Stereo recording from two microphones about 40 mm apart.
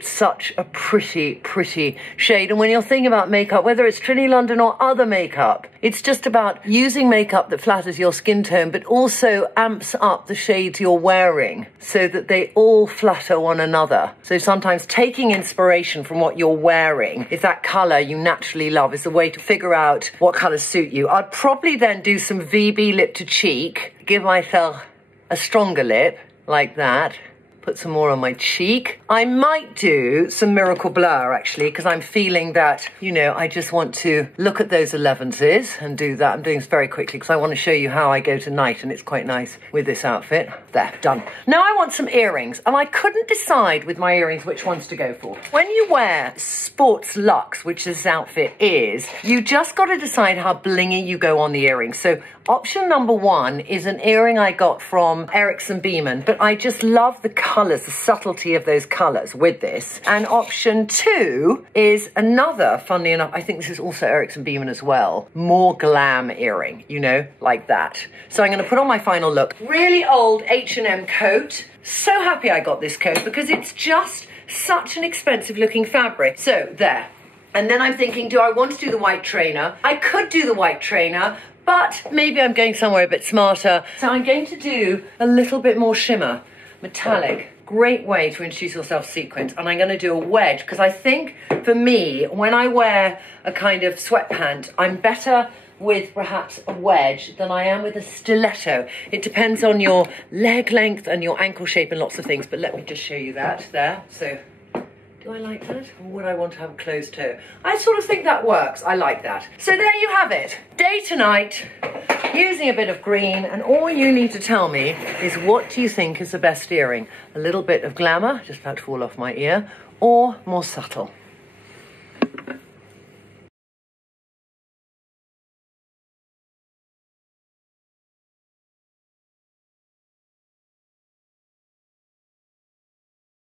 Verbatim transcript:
such a pretty, pretty shade. And when you're thinking about makeup, whether it's Trinny London or other makeup, it's just about using makeup that flatters your skin tone, but also amps up the shades you're wearing so that they all flatter one another. So sometimes taking inspiration from what you're wearing, if that color you naturally love, is a way to figure out what colors suit you. I'd probably then do some V B lip to cheek, give myself a stronger lip like that. Put some more on my cheek. I might do some Miracle Blur, actually, because I'm feeling that, you know, I just want to look at those elevenses and do that. I'm doing this very quickly because I want to show you how I go tonight, and it's quite nice with this outfit. There, done. Now I want some earrings, and I couldn't decide with my earrings which ones to go for. When you wear sports luxe, which this outfit is, you just got to decide how blingy you go on the earrings. So option number one is an earring I got from Erickson Beeman, but I just love the colors, the subtlety of those colors with this. And option two is another, funnily enough, I think this is also Erickson Beeman as well, more glam earring, you know, like that. So I'm going to put on my final look. Really old H and M coat. So happy I got this coat because it's just such an expensive looking fabric. So there. And then I'm thinking, do I want to do the white trainer? I could do the white trainer, but maybe I'm going somewhere a bit smarter. So I'm going to do a little bit more shimmer. Metallic, great way to introduce yourself sequins. And I'm going to do a wedge because I think for me, when I wear a kind of sweatpant, I'm better with perhaps a wedge than I am with a stiletto. It depends on your leg length and your ankle shape and lots of things, but let me just show you that there. So do I like that? Or would I want to have a closed toe? I sort of think that works. I like that. So there you have it. Day to night, using a bit of green, and all you need to tell me is what do you think is the best earring? A little bit of glamour, just about to fall off my ear, or more subtle?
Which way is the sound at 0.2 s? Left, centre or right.
Right.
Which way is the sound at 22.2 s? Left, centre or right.
Right.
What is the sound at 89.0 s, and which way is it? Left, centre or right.
Speech, right.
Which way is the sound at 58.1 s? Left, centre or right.
Right.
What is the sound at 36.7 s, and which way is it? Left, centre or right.
Speech, right.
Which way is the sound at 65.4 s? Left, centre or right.
Right.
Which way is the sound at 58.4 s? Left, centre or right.
Right.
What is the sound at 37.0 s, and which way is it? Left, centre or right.
Speech, right.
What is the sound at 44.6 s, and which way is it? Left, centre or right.
Speech, right.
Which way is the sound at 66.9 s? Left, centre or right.
Right.